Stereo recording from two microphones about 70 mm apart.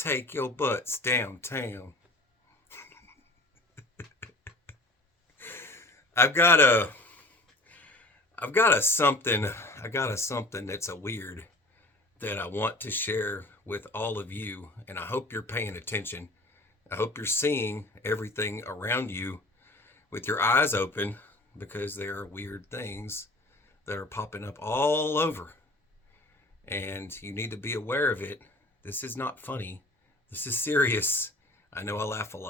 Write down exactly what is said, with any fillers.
take your butts downtown. I've got a, I've got a something, I got a something that's a weird that I want to share with all of you, and I hope you're paying attention. I hope you're seeing everything around you with your eyes open, because there are weird things that are popping up all over, and you need to be aware of it. This is not funny. This is serious. I know I laugh a lot.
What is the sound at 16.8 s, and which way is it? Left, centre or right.
Speech, left.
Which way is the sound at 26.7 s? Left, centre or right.
Left.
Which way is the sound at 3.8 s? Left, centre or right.
Left.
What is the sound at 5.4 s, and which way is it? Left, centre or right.
Speech, left.